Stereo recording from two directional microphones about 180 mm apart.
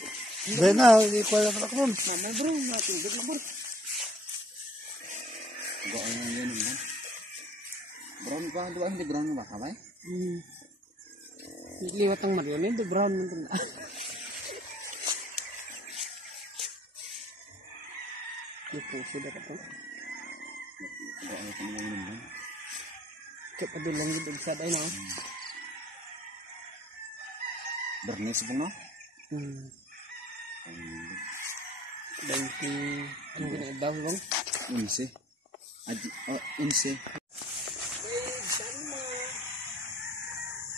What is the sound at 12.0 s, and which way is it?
Speech, 50° right (ahead or behind).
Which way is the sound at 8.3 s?
45° right (ahead or behind).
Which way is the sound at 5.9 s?
35° right (ahead or behind).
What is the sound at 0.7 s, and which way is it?
Speech, centre (ahead or behind).